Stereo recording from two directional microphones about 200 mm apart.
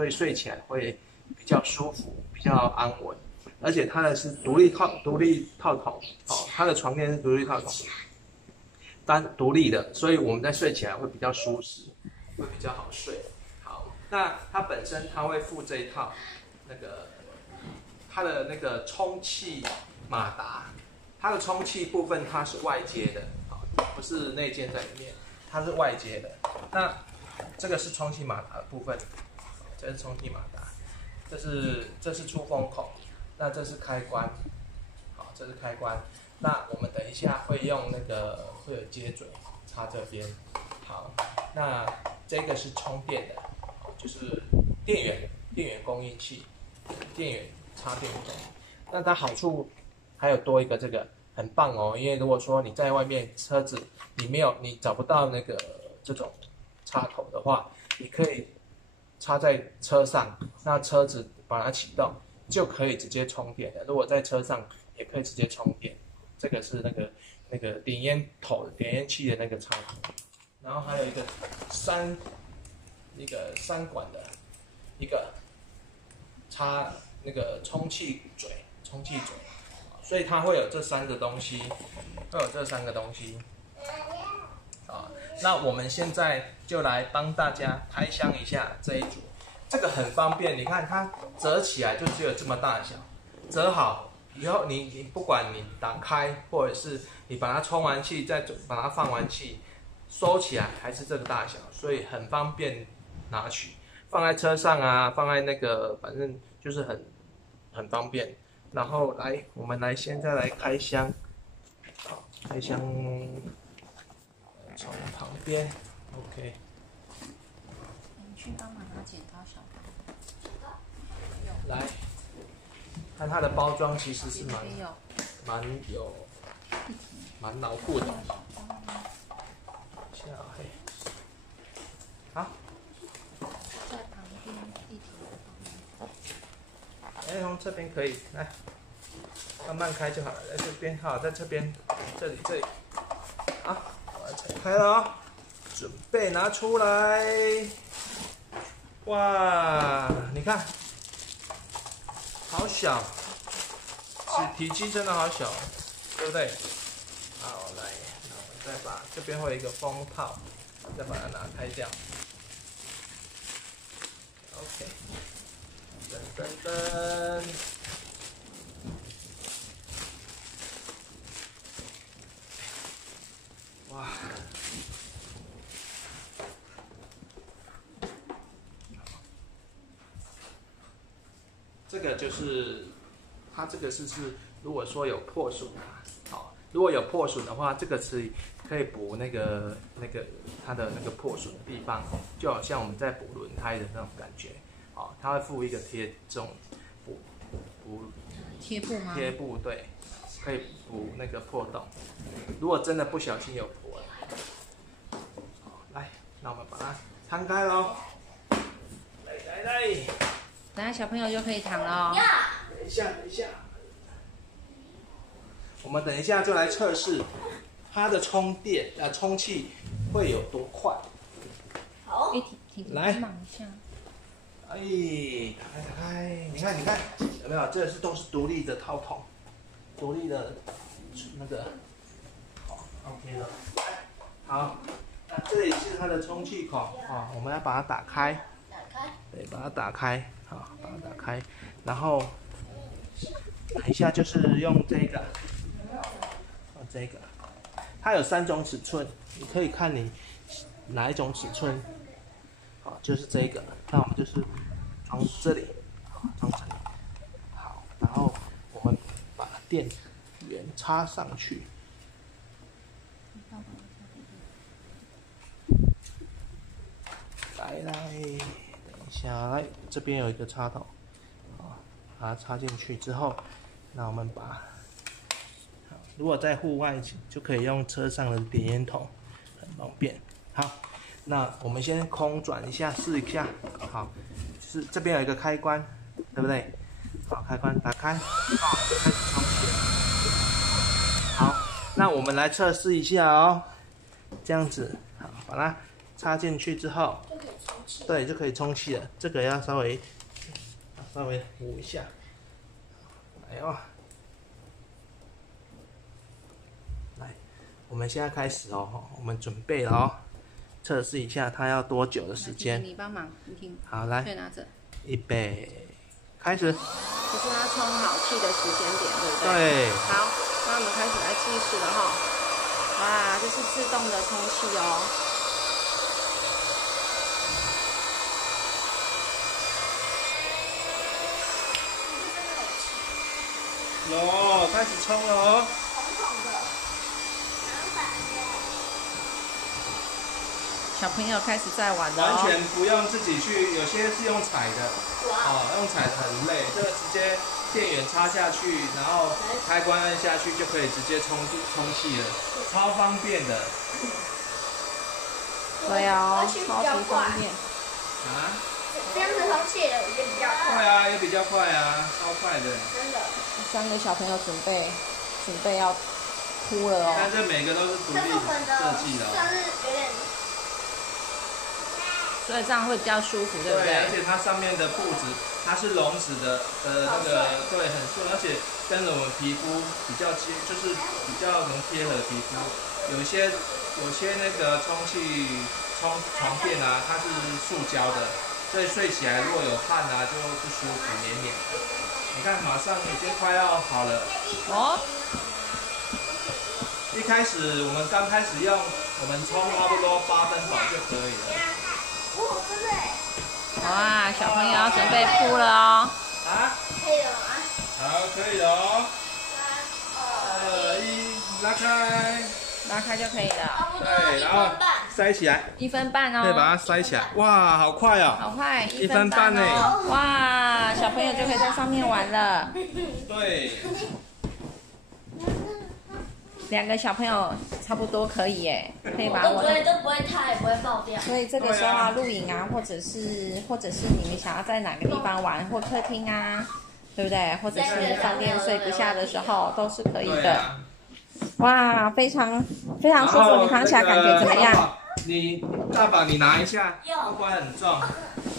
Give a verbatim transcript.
会睡起来会比较舒服，比较安稳，而且它的是独立套独立套筒哦，它的床垫是独立套筒，单独立的，所以我们在睡起来会比较舒适，会比较好睡。好，那它本身它会附这一套那个它的那个充气马达，它的充气部分它是外接的，不是内建在里面，它是外接的。那这个是充气马达的部分。这是充气马达，这是这是出风口，那这是开关，好，这是开关。那我们等一下会用那个会有接嘴插这边，好，那这个是充电的，就是电源电源供应器，电源插电源。那它好处还有多一个这个很棒哦，因为如果说你在外面车子你没有你找不到那个这种插头的话，你可以插在车上，那车子把它启动就可以直接充电的。如果在车上也可以直接充电，这个是那个那个点烟头、点烟器的那个插头。然后还有一个三一个三管的一个插那个充气嘴，充气嘴，所以它会有这三个东西，会有这三个东西。啊，那我们现在就来帮大家开箱一下这一组，这个很方便，你看它折起来就只有这么大小，折好以后你你不管你打开或者是你把它充完气再把它放完气，收起来还是这个大小，所以很方便拿取，放在车上啊，放在那个反正就是很很方便。然后来，我们来现在来开箱，好，开箱。从旁边 ，OK。你去帮妈妈剪刀小刀。来，看它的包装其实是蛮蛮有蛮牢固的。下嘿，好。在旁边一体的。哎，从这边可以来，慢慢开就好了。在这边好，在这边，这里这里，好。拆开了哦，准备拿出来。哇，你看，好小，是体积真的好小，对不对？好，来，那我们再把这边会有一个封套，再把它拿开掉。OK， 噔噔噔。哇，这个就是它这个是是，如果说有破损啊，好，如果有破损的话，这个是可以补那个那个它的那个破损的地方，就好像我们在补轮胎的那种感觉，好，它会附一个贴这种补补贴布吗？贴布对。可以补那个破洞，如果真的不小心有破了，来，那我们把它摊开喽，来来来，等下小朋友就可以躺了哦。等一下，等一下，我们等一下就来测试它的充电啊充气会有多快。好，来，哎，打开打开，你看你看，有没有？这是都是独立的套筒。 着力的那个，好 ，OK 了。好，那这里是它的充气孔啊，我们要把它打开。打开。对，把它打开，好，把它打开，然后等一下就是用这个，哦，这个，它有三种尺寸，你可以看你哪一种尺寸。好，就是这个，那我们就是装这里，好，装这里。好，然后我们把电源插上去。来来，等一下，来这边有一个插头，好，把它插进去之后，那我们把，如果在户外就可以用车上的点烟筒，很方便。好。那我们先空转一下，试一下，好，就是这边有一个开关，对不对？好，开关打开，好，开始充气。好，那我们来测试一下哦，这样子，好，把它插进去之后，对，就可以充气了。这个要稍微稍微捂一下，来哦，来，我们现在开始哦，我们准备了哦。测试一下它要多久的时间？你帮忙，你听。好，来，对，拿着。预备，开始。这是它充好气的时间点，对不对？对。好，那我们开始来计时了哈。哇，这是自动的充气哦。有，开始充了哦。小朋友开始在玩了、哦，完全不用自己去，有些是用踩的，哦，用踩的很累。这个直接电源插下去，然后开关按下去就可以直接充充气了，超方便的。对啊、哦，超级方便。啊？这样子充气也比较快。对啊，也比较快啊，超快的。真的。三个小朋友准备准备要哭了哦。但这每个都是独立设计的、哦。算是有点。所以这样会比较舒服，对不对？对，而且它上面的布质，它是绒质的，呃，那个对，很顺，而且跟着我们皮肤比较贴，就是比较能贴合皮肤。有些有些那个充气充床垫啊，它是塑胶的，所以睡起来如果有汗啊，就不舒服，黏黏的。你看，马上已经快要好了。哦。一开始我们刚开始用，我们充差不多八分饱就可以了。哇，小朋友要准备铺了哦！啊，可以了吗？好，可以了哦。三二一，拉开，拉开就可以了。对，然后塞起来，一分半哦。对，把它塞起来。哇，好快哦！好快，一分半呢！哇，小朋友就可以在上面玩了。对。两个小朋友差不多可以耶，可以把我的都不会塌，也不会爆掉。所以这个时候啊，露营啊，或者是或者是你们想要在哪个地方玩，或客厅啊，对不对？或者是饭店睡不下的时候，都是可以的。哇，非常非常舒服，你躺起来感觉怎么样？你爸爸，你拿一下，乖乖很重。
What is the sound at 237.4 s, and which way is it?
Speech, 15° left (ahead or behind).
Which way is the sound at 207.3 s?
20° right (ahead or behind).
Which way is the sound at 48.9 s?
25° right (ahead or behind).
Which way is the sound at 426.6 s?
10° left (ahead or behind).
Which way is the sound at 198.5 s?
Centre (ahead or behind).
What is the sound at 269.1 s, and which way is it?
Speech, 20° right (ahead or behind).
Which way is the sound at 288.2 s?
5° left (ahead or behind).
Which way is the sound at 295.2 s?
5° right (ahead or behind).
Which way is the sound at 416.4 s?
65° left (ahead or behind).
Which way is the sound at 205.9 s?
15° right (ahead or behind).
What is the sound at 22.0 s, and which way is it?
Speech, 10° right (ahead or behind).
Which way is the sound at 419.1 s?
60° left (ahead or behind).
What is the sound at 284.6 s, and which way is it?
Speech, 15° right (ahead or behind).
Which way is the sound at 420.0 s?
Centre (ahead or behind).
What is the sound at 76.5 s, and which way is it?
Speech, 30° right (ahead or behind).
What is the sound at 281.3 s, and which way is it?
Speech, 30° right (ahead or behind).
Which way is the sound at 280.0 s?
40° right (ahead or behind).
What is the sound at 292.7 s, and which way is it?
Speech, 25° right (ahead or behind).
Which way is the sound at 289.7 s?
5° left (ahead or behind).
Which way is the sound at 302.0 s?
25° left (ahead or behind).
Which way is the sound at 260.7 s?
25° right (ahead or behind).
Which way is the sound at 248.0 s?
5° right (ahead or behind).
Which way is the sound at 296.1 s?
15° right (ahead or behind).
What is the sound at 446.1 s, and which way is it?
Speech, 60° left (ahead or behind).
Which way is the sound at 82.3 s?
15° right (ahead or behind).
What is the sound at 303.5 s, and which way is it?
Speech, 15° left (ahead or behind).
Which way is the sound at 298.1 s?
20° left (ahead or behind).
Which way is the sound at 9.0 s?
5° right (ahead or behind).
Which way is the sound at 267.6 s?
15° right (ahead or behind).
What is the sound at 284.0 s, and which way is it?
Speech, centre (ahead or behind).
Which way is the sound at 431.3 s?
15° left (ahead or behind).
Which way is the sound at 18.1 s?
5° right (ahead or behind).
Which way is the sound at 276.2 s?
45° right (ahead or behind).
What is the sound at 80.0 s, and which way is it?
Speech, 30° right (ahead or behind).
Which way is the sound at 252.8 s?
20° right (ahead or behind).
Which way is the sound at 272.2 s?
25° right (ahead or behind).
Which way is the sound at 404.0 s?
Centre (ahead or behind).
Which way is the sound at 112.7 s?
25° left (ahead or behind).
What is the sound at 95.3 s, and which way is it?
A man's voice, 5° right (ahead or behind).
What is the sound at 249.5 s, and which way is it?
Speech, 30° right (ahead or behind).